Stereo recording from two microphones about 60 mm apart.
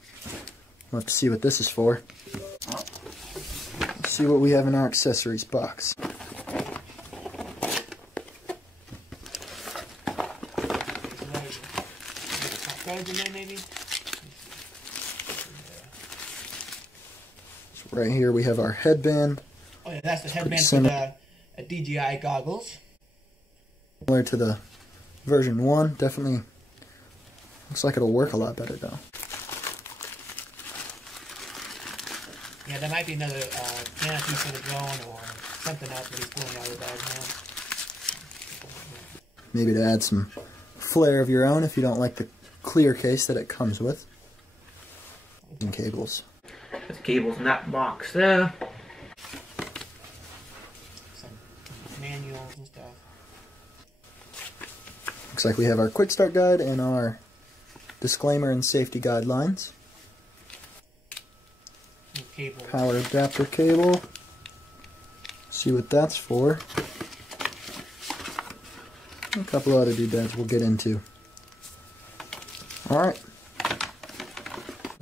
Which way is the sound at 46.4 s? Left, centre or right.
Centre.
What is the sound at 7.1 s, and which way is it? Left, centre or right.
Patter, centre.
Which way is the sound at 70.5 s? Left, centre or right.
Left.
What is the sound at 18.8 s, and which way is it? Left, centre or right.
Speech, left.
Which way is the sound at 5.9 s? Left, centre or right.
Centre.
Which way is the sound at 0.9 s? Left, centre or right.
Left.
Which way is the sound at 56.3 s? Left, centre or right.
Left.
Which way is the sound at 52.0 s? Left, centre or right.
Centre.